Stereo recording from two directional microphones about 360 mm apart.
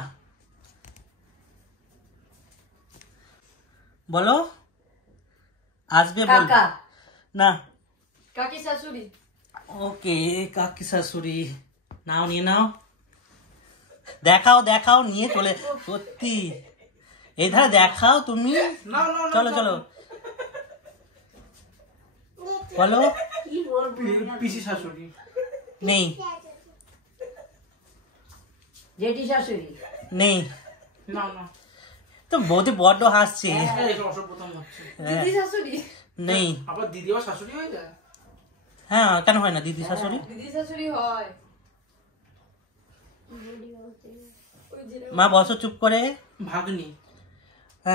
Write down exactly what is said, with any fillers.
बोलो आज में बोल ना काकी ससुरी ओके काकी ससुरी नाओ নিয়ে নাও দেখাও দেখাও নিয়ে চলে সত্যি এই ধারে দেখাও তুমি চলো চলো বলো পিসি শাশুড়ি নেই জেঠি শাশুড়ি নেই না না তো বৌদি বড় হাসছে এটা অসভ্যতম হচ্ছে দিদি শাশুড়ি নেই আবার দিদিও শাশুড়ি হয়ে যায় হ্যাঁ কেন হয় না দিদি শাশুড়ি দিদি শাশুড়ি হয় মা বসো চুপ করে ভাগ্নি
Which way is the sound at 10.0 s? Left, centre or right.
Centre.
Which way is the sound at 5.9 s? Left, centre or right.
Centre.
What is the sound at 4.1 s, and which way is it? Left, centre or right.
Speech, centre.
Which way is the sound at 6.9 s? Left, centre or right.
Centre.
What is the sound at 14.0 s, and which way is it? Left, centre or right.
A man's voice, centre.